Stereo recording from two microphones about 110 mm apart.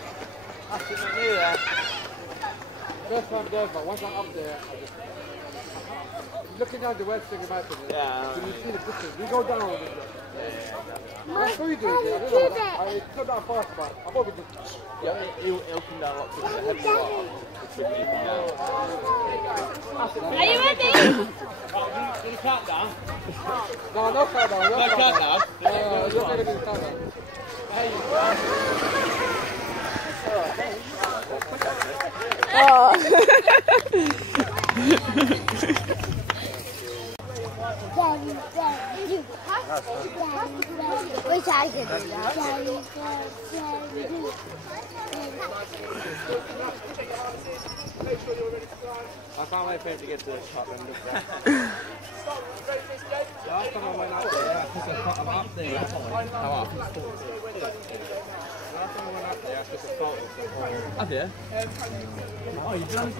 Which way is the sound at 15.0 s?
45° left (ahead or behind).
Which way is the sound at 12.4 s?
35° left (ahead or behind).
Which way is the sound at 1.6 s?
10° left (ahead or behind).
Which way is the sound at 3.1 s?
60° left (ahead or behind).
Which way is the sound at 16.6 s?
35° left (ahead or behind).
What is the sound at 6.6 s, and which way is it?
Speech, 50° left (ahead or behind).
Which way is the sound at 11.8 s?
55° left (ahead or behind).